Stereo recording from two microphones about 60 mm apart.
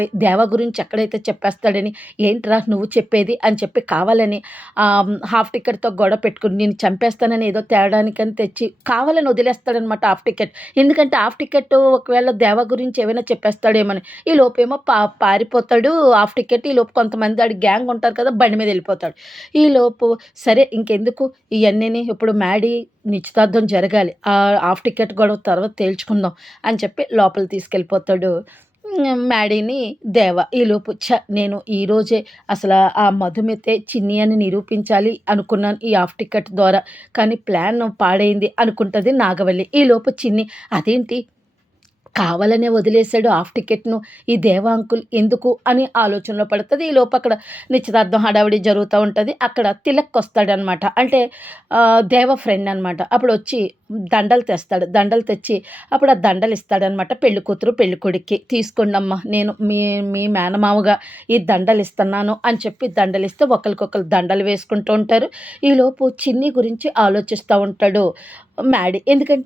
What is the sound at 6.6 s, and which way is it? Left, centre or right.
Speech, centre.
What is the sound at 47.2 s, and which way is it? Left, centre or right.
A woman's voice, right.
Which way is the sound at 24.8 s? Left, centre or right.
Right.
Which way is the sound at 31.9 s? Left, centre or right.
Centre.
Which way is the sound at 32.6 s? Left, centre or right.
Centre.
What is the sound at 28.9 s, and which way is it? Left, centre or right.
A woman's voice, centre.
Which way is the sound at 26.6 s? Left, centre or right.
Centre.